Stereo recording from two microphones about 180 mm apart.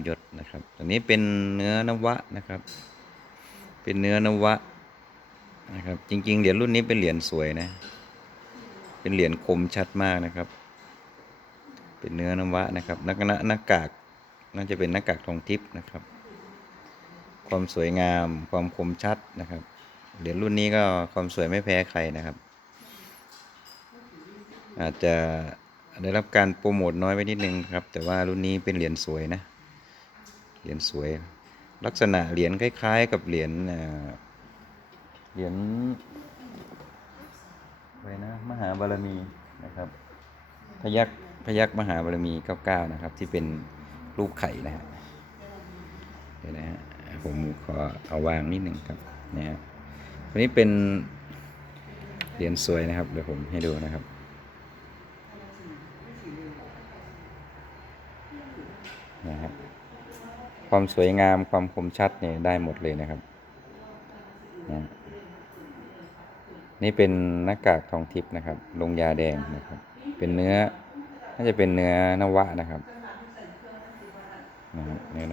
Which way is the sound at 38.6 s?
20° left (ahead or behind).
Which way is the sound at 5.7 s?
Centre (ahead or behind).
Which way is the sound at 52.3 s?
Centre (ahead or behind).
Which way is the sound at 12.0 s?
Centre (ahead or behind).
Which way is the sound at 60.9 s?
5° left (ahead or behind).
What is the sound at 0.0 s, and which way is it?
Speech, centre (ahead or behind).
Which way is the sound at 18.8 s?
Centre (ahead or behind).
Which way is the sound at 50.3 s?
5° right (ahead or behind).